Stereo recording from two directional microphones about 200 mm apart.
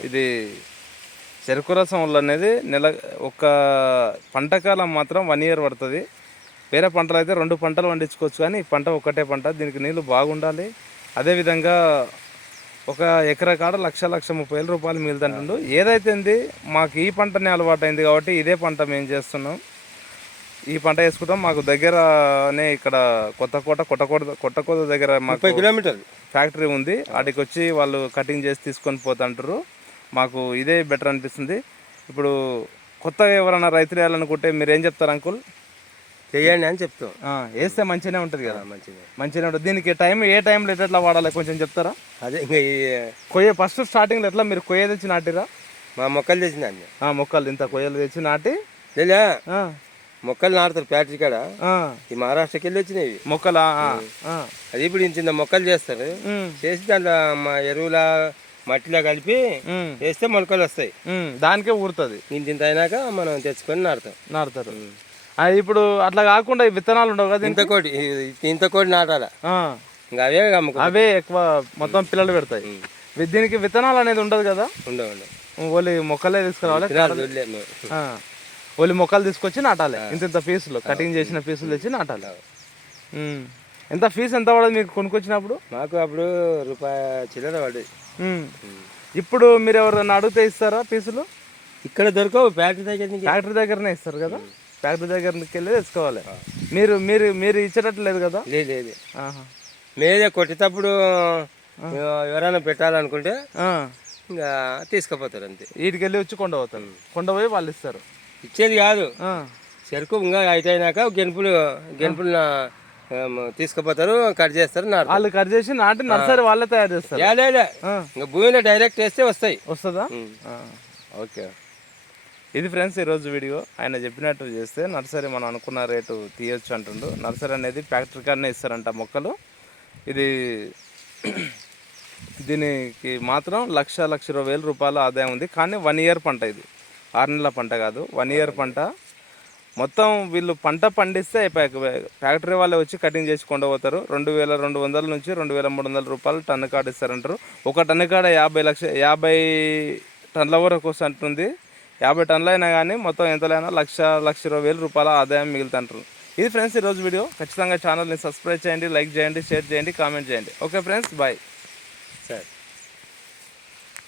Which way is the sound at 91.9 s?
20° right (ahead or behind).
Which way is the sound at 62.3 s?
30° right (ahead or behind).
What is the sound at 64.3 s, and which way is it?
Speech, centre (ahead or behind).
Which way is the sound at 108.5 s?
25° right (ahead or behind).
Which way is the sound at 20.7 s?
10° left (ahead or behind).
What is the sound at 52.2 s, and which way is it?
Speech, 10° right (ahead or behind).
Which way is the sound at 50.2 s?
15° right (ahead or behind).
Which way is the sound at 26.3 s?
15° left (ahead or behind).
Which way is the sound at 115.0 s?
10° left (ahead or behind).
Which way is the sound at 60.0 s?
35° right (ahead or behind).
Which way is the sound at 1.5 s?
Centre (ahead or behind).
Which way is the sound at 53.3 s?
10° left (ahead or behind).